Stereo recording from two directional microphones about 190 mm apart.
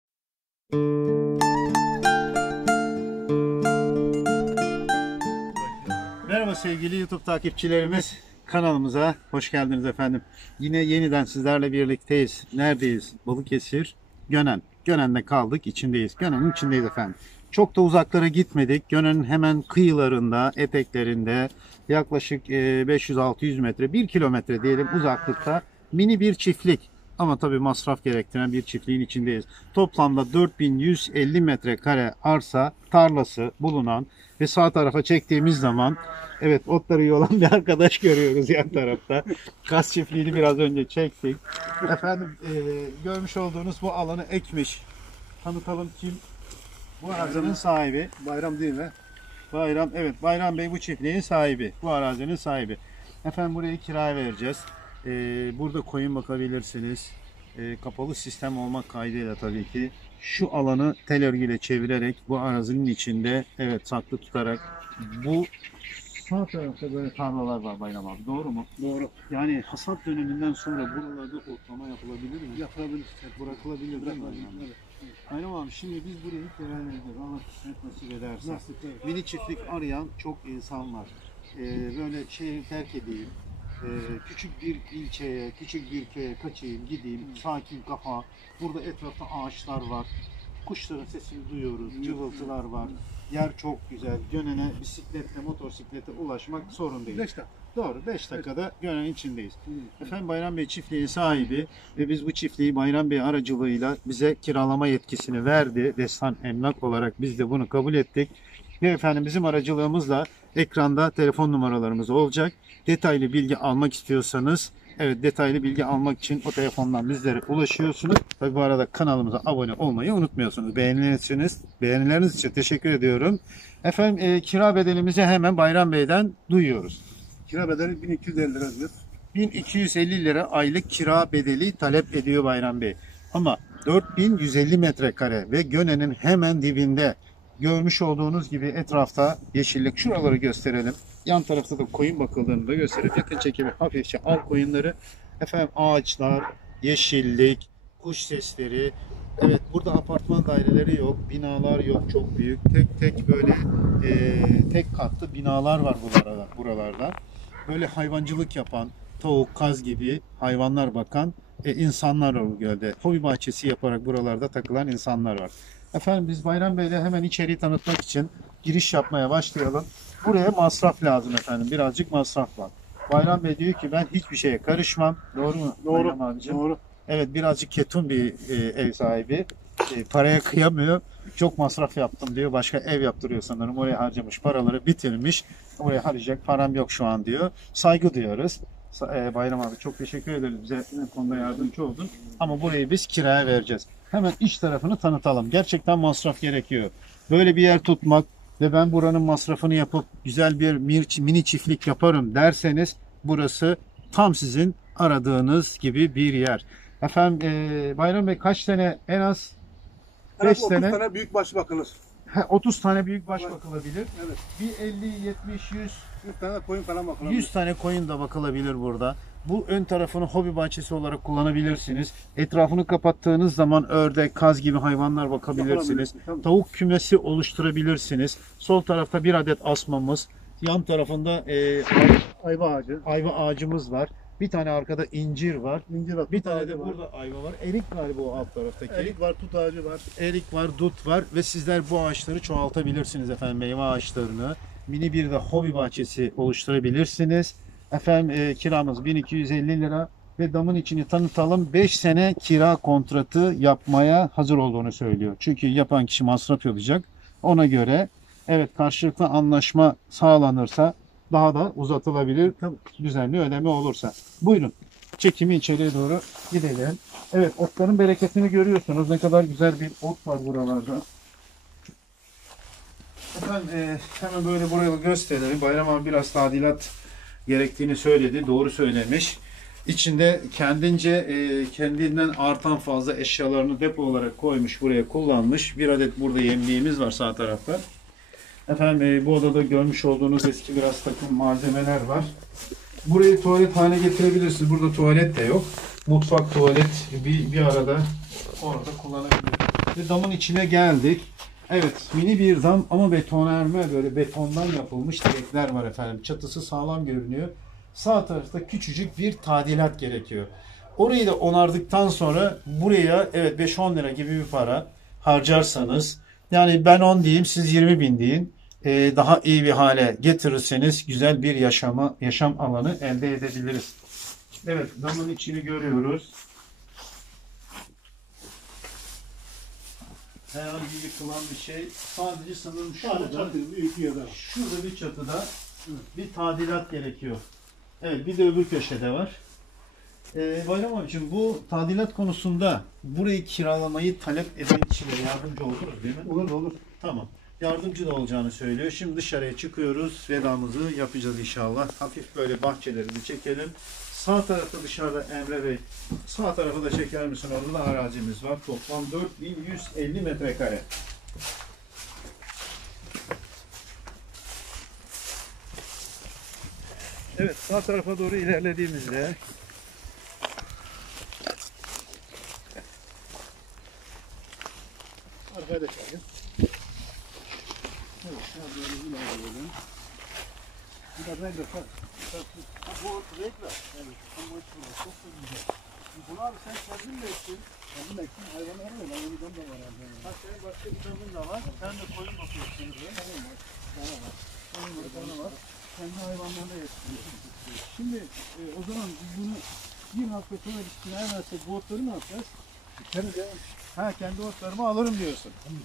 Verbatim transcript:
Merhaba sevgili YouTube takipçilerimiz, kanalımıza hoş geldiniz efendim. Yine yeniden sizlerle birlikteyiz. Neredeyiz? Balıkesir, Gönen. Gönen'de kaldık, içindeyiz. Gönen'in içindeyiz efendim. Çok da uzaklara gitmedik. Gönen'in hemen kıyılarında, eteklerinde yaklaşık beş yüz altı yüz metre, bir kilometre diyelim uzaklıkta mini bir çiftlik. Ama tabii masraf gerektiren bir çiftliğin içindeyiz. Toplamda dört bin yüz elli metrekare arsa, tarlası bulunan ve sağ tarafa çektiğimiz zaman evet otları yolan bir arkadaş görüyoruz yan tarafta. Kas çiftliğini biraz önce çektik. Efendim e, görmüş olduğunuz bu alanı ekmiş. Tanıtalım kim? Bu arazinin sahibi. Bayram değil mi? Bayram, evet Bayram Bey bu çiftliğin sahibi. Bu arazinin sahibi. Efendim burayı kiraya vereceğiz. Ee, burada koyun bakabilirsiniz. Ee, kapalı sistem olmak kaydıyla tabii ki. Şu alanı tel örgüyle çevirerek bu arazinin içinde evet saklı tutarak bu sağ tarafta böyle tarlalar var Bayram abi. Doğru mu? Doğru. Yani hasat döneminden sonra buralarda otlama yapılabilir mi? Yapılabilir. Bırakılabilir değil mi? Evet. Bayram abi şimdi biz burayı kiraya vereceğiz. Allah nasip ederse. Nasip, evet. Mini çiftlik arayan çok insan var. Ee, böyle şehri terk edeyim. Ee, küçük bir ilçeye, küçük bir köye kaçayım, gideyim, sakin kafa. Burada etrafta ağaçlar var. Kuşların sesini duyuyoruz, cıvıltılar var. Yer çok güzel. Gönen'e bisikletle, motosiklete ulaşmak sorun değil. beş dakika. Doğru, beş dakikada Gönen içindeyiz. Efendim Bayram Bey çiftliğin sahibi ve biz bu çiftliği Bayram Bey aracılığıyla bize kiralama yetkisini verdi. Destan Emlak olarak biz de bunu kabul ettik. Ve efendim bizim aracılığımızla ekranda telefon numaralarımız olacak. Detaylı bilgi almak istiyorsanız, evet detaylı bilgi almak için o telefondan bizlere ulaşıyorsunuz. Tabi bu arada kanalımıza abone olmayı unutmuyorsunuz. Beğenileriniz, beğenileriniz için teşekkür ediyorum. Efendim e, kira bedelimizi hemen Bayram Bey'den duyuyoruz. Kira bedeli bin iki yüz elli lira diyor. bin iki yüz elli lira aylık kira bedeli talep ediyor Bayram Bey. Ama dört bin yüz elli metrekare ve Gönen'in hemen dibinde. Görmüş olduğunuz gibi etrafta yeşillik. Şuraları gösterelim. Yan tarafta da koyun bakıldığını da gösterip yakın çekimi hafifçe al koyunları. Efendim ağaçlar, yeşillik, kuş sesleri. Evet burada apartman daireleri yok, binalar yok çok büyük. Tek tek böyle e, tek katlı binalar var buralarda, buralarda. Böyle hayvancılık yapan, tavuk, kaz gibi hayvanlar bakan e, insanlar var bu gölde. Hobi bahçesi yaparak buralarda takılan insanlar var. Efendim biz Bayram Bey'le hemen içeriği tanıtmak için giriş yapmaya başlayalım. Buraya masraf lazım efendim. Birazcık masraf var. Bayram Bey diyor ki ben hiçbir şeye karışmam. Doğru mu? Doğru. Doğru. Evet birazcık ketum bir e, ev sahibi. E, paraya kıyamıyor. Çok masraf yaptım diyor. Başka ev yaptırıyor sanırım. Oraya harcamış paraları bitirmiş. Oraya harcayacak param yok şu an diyor. Saygı duyuyoruz. E, Bayram abi çok teşekkür ederiz. Bize bu konuda yardımcı oldun. Ama burayı biz kiraya vereceğiz. Hemen iç tarafını tanıtalım. Gerçekten masraf gerekiyor. Böyle bir yer tutmak ve ben buranın masrafını yapıp güzel bir mini çiftlik yaparım derseniz burası tam sizin aradığınız gibi bir yer. Efendim e, Bayram Bey kaç tane en az beş sene. otuz tane büyükbaş bakılır. He, otuz tane büyükbaş bakılabilir. Evet. Bir elli, yetmiş, yüz. yüz tane koyun falan bakılabilir. yüz tane koyun da bakılabilir burada. Bu ön tarafını hobi bahçesi olarak kullanabilirsiniz. Etrafını kapattığınız zaman ördek, kaz gibi hayvanlar bakabilirsiniz. Tavuk kümesi oluşturabilirsiniz. Sol tarafta bir adet asmamız. Yan tarafında e, ayva ağacı. Ayva ağacımız var. Bir tane arkada incir var. İncir var. Bir tane de burada var. Ayva var. Erik galiba o alt taraftaki. Erik var, tut ağacı var. Erik var, dut var ve sizler bu ağaçları çoğaltabilirsiniz efendim, meyve ağaçlarını. Mini bir de hobi bahçesi oluşturabilirsiniz. Efendim e, kiramız bin iki yüz elli lira ve damın içini tanıtalım. beş sene kira kontratı yapmaya hazır olduğunu söylüyor. Çünkü yapan kişi masraf yapacak. Ona göre evet, karşılıklı anlaşma sağlanırsa daha da uzatılabilir. Düzenli ödeme olursa. Buyurun. Çekimi içeriye doğru gidelim. Evet, otların bereketini görüyorsunuz. Ne kadar güzel bir ot var buralarda. Efendim e, hemen böyle buraya gösterelim. Bayram abi biraz tadilat gerektiğini söyledi. Doğru söylemiş. İçinde kendince e, kendinden artan fazla eşyalarını depo olarak koymuş. Buraya kullanmış. Bir adet burada yemliğimiz var sağ tarafta. Efendim e, bu odada görmüş olduğunuz eski biraz takım malzemeler var. Burayı tuvalet haline getirebilirsiniz. Burada tuvalet de yok. Mutfak, tuvalet bir, bir arada orada kullanabilirsiniz. Ve damın içine geldik. Evet, mini bir dam ama betonarme, böyle betondan yapılmış direkler var efendim. Çatısı sağlam görünüyor. Sağ tarafta küçücük bir tadilat gerekiyor. Orayı da onardıktan sonra buraya evet beş on lira gibi bir para harcarsanız, yani ben on diyeyim, siz yirmi bin deyin, ee, daha iyi bir hale getirirseniz güzel bir yaşama, yaşam alanı elde edebiliriz. Evet, damın içini görüyoruz. Herhangi bir kılan bir şey. Sadece sanırım şurada, şurada bir çatıda bir tadilat gerekiyor. Evet, bir de öbür köşede var. Ee, Bayram abicim, bu tadilat konusunda burayı kiralamayı talep eden kişilere yardımcı oluruz değil mi? Olur olur. Tamam. Yardımcı da olacağını söylüyor. Şimdi dışarıya çıkıyoruz. Vedamızı yapacağız inşallah. Hafif böyle bahçelerimizi çekelim. Sağ tarafta dışarıda Emre Bey. Sağ tarafa da çeker misin? Orada da arazimiz var. Toplam dört bin yüz elli metrekare. Evet, sağ tarafa doğru ilerlediğimizde arkaya da çekelim. Evet, şöyle ilerleyelim. Bir de renkli var. Bu renkli. Evet, bu renkli. Çok güzel. Bunu abi sen kendin mi ektin? Kendin mi ektin? Hayvanlar mı? Hayvanlar da var abi. Ha, senin başka bir tanrın da var. Sen de koyun bakıyorsun. Tamam var. Tamam var. Koyun var. Kendi hayvanlarına yetiştiriyorsun. Şimdi e, o zaman biz bunu bir hafta sonra istinaya versek bu otları ne yapacağız? Kendi, ha, kendi otlarımı alırım diyorsun.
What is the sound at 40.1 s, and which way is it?
Speech, 5° right (ahead or behind).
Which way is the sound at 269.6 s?
15° right (ahead or behind).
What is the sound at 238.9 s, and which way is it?
Speech, 60° right (ahead or behind).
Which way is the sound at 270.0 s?
5° left (ahead or behind).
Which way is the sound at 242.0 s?
40° right (ahead or behind).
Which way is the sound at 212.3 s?
15° right (ahead or behind).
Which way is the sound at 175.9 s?
10° left (ahead or behind).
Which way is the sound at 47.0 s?
5° right (ahead or behind).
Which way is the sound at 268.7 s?
5° right (ahead or behind).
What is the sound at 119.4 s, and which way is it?
Speech, 15° right (ahead or behind).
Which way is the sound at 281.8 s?
30° left (ahead or behind).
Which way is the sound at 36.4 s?
10° right (ahead or behind).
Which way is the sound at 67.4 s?
10° left (ahead or behind).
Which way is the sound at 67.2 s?
Centre (ahead or behind).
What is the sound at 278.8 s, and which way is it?
Speech, 35° right (ahead or behind).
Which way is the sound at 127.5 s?
15° left (ahead or behind).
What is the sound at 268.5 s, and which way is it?
Speech, 20° right (ahead or behind).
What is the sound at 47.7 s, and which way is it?
Speech, 15° right (ahead or behind).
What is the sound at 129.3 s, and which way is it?
Speech, 10° right (ahead or behind).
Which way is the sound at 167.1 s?
40° right (ahead or behind).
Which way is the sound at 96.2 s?
10° left (ahead or behind).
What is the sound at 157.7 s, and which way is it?
Speech, 30° right (ahead or behind).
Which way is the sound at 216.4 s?
10° left (ahead or behind).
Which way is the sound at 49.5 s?
5° right (ahead or behind).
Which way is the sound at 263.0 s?
20° right (ahead or behind).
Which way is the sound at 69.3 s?
50° left (ahead or behind).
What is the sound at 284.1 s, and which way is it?
Speech, 60° left (ahead or behind).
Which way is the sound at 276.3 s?
50° left (ahead or behind).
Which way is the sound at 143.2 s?
60° right (ahead or behind).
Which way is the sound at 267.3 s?
20° right (ahead or behind).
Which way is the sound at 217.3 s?
10° right (ahead or behind).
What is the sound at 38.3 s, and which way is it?
Speech, 40° right (ahead or behind).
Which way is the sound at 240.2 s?
65° right (ahead or behind).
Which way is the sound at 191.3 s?
Centre (ahead or behind).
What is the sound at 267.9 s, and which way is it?
Speech, 35° right (ahead or behind).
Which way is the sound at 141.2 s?
30° right (ahead or behind).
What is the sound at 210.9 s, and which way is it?
Speech, 15° left (ahead or behind).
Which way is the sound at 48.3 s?
20° left (ahead or behind).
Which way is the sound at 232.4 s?
55° left (ahead or behind).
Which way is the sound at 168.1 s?
20° right (ahead or behind).